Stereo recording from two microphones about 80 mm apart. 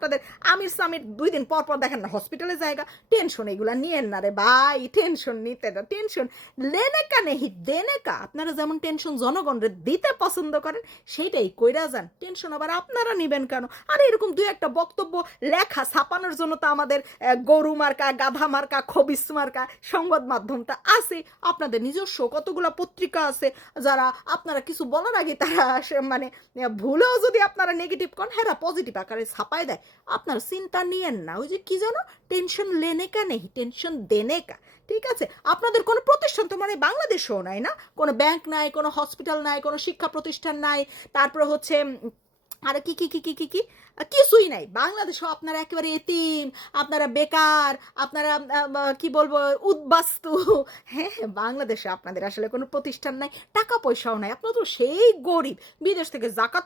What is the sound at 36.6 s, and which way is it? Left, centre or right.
Speech, left.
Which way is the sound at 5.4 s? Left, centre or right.
Left.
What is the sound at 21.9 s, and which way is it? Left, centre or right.
Speech, left.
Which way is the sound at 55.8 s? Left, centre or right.
Left.